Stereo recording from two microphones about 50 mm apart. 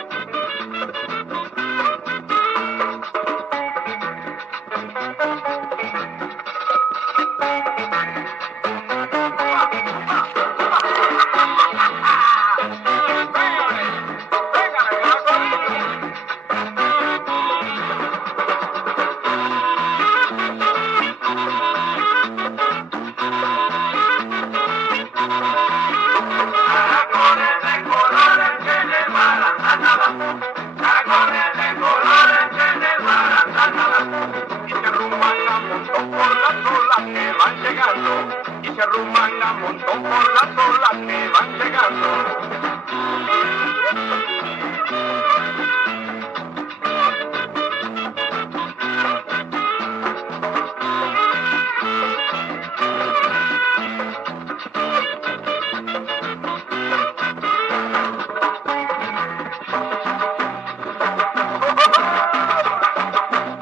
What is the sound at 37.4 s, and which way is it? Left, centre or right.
Music, left.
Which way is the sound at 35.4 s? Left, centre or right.
Centre.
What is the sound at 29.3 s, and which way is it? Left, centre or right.
Music, centre.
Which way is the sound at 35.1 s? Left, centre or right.
Left.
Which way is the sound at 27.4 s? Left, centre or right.
Left.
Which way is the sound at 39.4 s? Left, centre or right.
Centre.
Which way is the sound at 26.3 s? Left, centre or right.
Centre.